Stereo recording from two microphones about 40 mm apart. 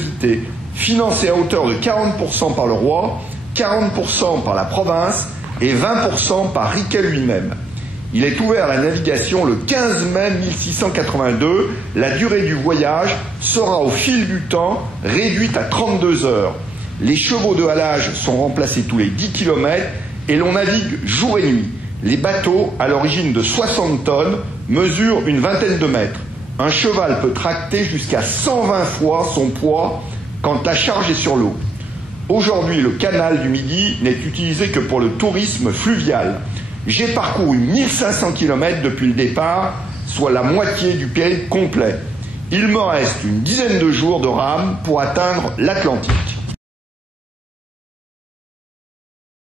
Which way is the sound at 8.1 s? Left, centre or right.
Right.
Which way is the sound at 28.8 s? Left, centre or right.
Right.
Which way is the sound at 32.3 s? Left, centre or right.
Right.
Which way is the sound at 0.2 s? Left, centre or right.
Right.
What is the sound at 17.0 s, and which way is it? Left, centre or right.
A man's voice, right.